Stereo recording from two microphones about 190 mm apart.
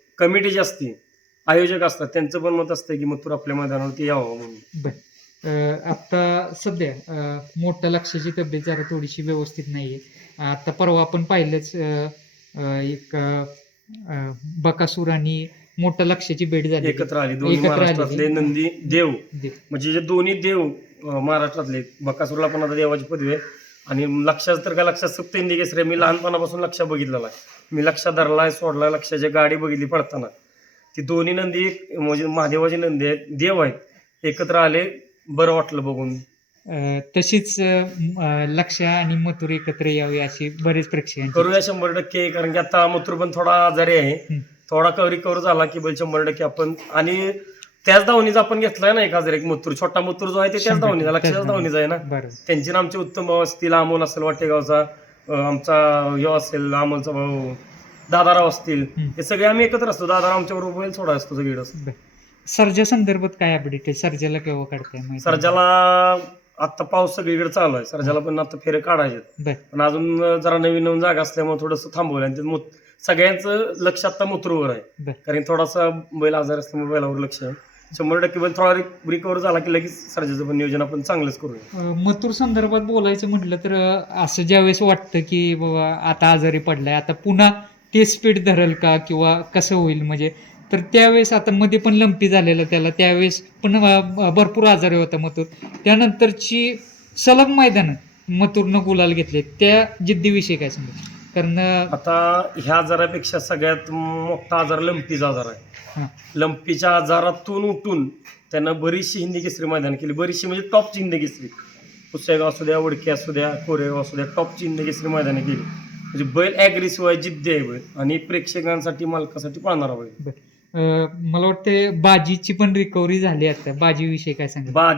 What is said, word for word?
Committee जी असते, आयोजक असतात, त्यांचं पण मत असतं की मथुर आपल्या मैदानावरती यावं म्हणून. आता सध्या मोठ्या लक्षाची तब्येत जरा थोडीशी व्यवस्थित नाहीये. आता परवा आपण पाहिलंच एक बकासूर आणि मोठ्या लक्षाची भेट झाली, एकत्र आली दोन्ही महाराष्ट्रातले नंदी देव, म्हणजे जे दोन्ही देव महाराष्ट्रातले. बकासूरला पण आता देवाची पदवी आहे आणि लक्षात तर काय लक्षात सप्त हिंदी केसरी. मी लहानपणापासून लक्ष बघितलेला आहे, मी लक्षात धरलाय सोडला, लक्षाची गाडी बघितली पडताना. ती दोन्ही नंदी म्हणजे महादेवाची नंदी आहेत, देव आहेत, एकत्र आले, बरं वाटलं बघून. तशीच लक्ष आणि मथुर एकत्र यावे अशी बरेच प्रेक्षक करूया शंभर टक्के. कारण की आता मथुर पण थोडा आजारी आहे, थोडा कव्हरी कव्हर झाला की बैल शंभर टक्के आपण. आणि त्याच धावणीचा आपण घेतलाय ना एक हजार एक मथुर, छोटा मथुर जो आहे ते त्याच धावणीचा, लक्षाच्याच धावणीचा आहे ना. त्यांची ना आमचे उत्तम भाऊ असतील, अमोल असेल वाटेगावचा, आमचा यो असेल अमोलचा भाऊ, दादाराव असतील, हे सगळे आम्ही एकत्र असतो. दादाराव आमच्या बरोबर बैल सोडा असतो सगळीकडे. सर्जा संदर्भात काय अपडेट आहे? सर्जाला केव्हा काढताय? सर्जाला आता पाऊस सगळीकडे चालू आहे, सर्जाला पण आता फेरे काढायचे, पण अजून जरा नवीन नवीन जागा असल्यामुळे थोडंसं थांबवलं. आणि सगळ्यांचं लक्ष आता मथुरवर आहे, कारण थोडासा बैल आजार असल्यामुळे बैलावर लक्ष आहे. शंभर टक्के बैल थोडा रिकवर झाला की लगेच सर्जाचं पण नियोजन आपण चांगलंच करूया. मथुर संदर्भात बोलायचं म्हटलं तर असं ज्यावेळेस वाटतं की बाबा आता आजारी पडलाय, आता पुन्हा ते स्पीड धरेल का किंवा कसं होईल, म्हणजे तर त्यावेळेस आता मध्ये पण लंपी झालेलं त्याला, त्यावेळेस पण भरपूर आजारी होता मथुर. त्यानंतरची सलग मैदानं मथुरनं गुलाल घेतले, त्या जिद्दीविषयी काय सांगा? कारण आता ह्या आजारापेक्षा सगळ्यात मोठा आजार लंपीचा आजार आहे. लंपीच्या आजारातून उठून त्यानं बरीचशी हिंदी केसरी मैदान केली, बरीचशी म्हणजे टॉपची हिंदी केसरी, पुसेगाव असू द्या, वडके असू द्या, कोरेगाव असू द्या, टॉपची हिंदी केसरी मैदाने केली. म्हणजे बैल ॲग्रेसिव्ह आहे, जिद्दी आहे बैल, आणि प्रेक्षकांसाठी मालकासाठी पाळणारा बैल. मला वाटतं बाजीची पण रिकव्हरी झाली आता, बाजीविषयी काय सांगा?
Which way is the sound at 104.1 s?
20° left (ahead or behind).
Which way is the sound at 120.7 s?
60° left (ahead or behind).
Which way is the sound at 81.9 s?
65° left (ahead or behind).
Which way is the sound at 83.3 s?
65° left (ahead or behind).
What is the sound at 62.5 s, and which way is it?
Speech, 60° left (ahead or behind).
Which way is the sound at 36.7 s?
55° left (ahead or behind).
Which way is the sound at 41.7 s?
15° left (ahead or behind).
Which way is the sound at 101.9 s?
25° left (ahead or behind).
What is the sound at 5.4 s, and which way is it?
Speech, 65° left (ahead or behind).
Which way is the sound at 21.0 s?
15° left (ahead or behind).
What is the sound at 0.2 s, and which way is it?
A man's voice, 15° left (ahead or behind).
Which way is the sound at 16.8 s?
15° left (ahead or behind).